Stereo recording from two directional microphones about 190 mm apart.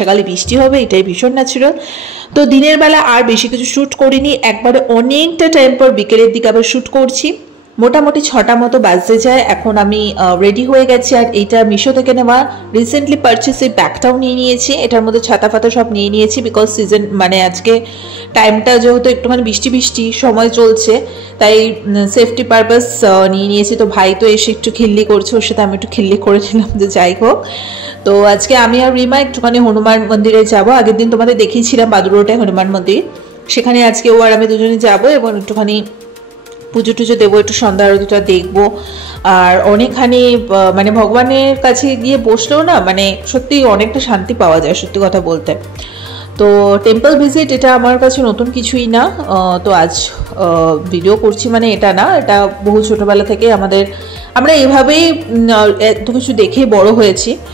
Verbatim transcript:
সকালে বৃষ্টি হবে, এটাই ভীষণ ন্যাচারাল। তো দিনের বেলা আর বেশি কিছু শ্যুট করিনি, একবারে অনেকটা টাইম পর বিকেলের দিকে আবার শ্যুট করছি। মোটামুটি ছটা মতো বাজতে যায়। এখন আমি রেডি হয়ে গেছি, আর এইটা মিশো থেকে নেওয়া রিসেন্টলি পারচেস এই ব্যাগটাও নিয়ে নিয়েছি। এটার মধ্যে ছাতা ফাতা সব নিয়ে নিয়েছি, বিকজ সিজন মানে আজকে টাইমটা যেহেতু একটুখানি বৃষ্টি বৃষ্টি সময় চলছে, তাই সেফটি পারপাস নিয়ে নিয়েছি। তো ভাই তো এসে একটু খিল্লি করছে, ওর সাথে আমি একটু খিল্লি করেছিলাম যে যাই হোক। তো আজকে আমি আর রিমা একটুখানি হনুমান মন্দিরে যাব। আগের দিন তোমাদের দেখিয়েছিলাম বাদুরোটায় হনুমান মন্দির, সেখানে আজকে ও আর আমি দুজনে যাবো এবং একটুখানি পুজো টুজো দেবো, একটু সন্ধ্যা আরতিটা দেখবো। আর অনেকখানি মানে ভগবানের কাছে গিয়ে বসলেও না মানে সত্যি অনেকটা শান্তি পাওয়া যায়, সত্যি কথা বলতে। তো টেম্পল ভিজিট এটা আমার কাছে নতুন কিছুই না। তো আজ ভিডিও করছি মানে এটা না, এটা বহু ছোটোবেলা থেকে আমাদের আমরা এভাবেই এত কিছু দেখে বড় হয়েছি।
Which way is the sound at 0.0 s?
35° right (ahead or behind).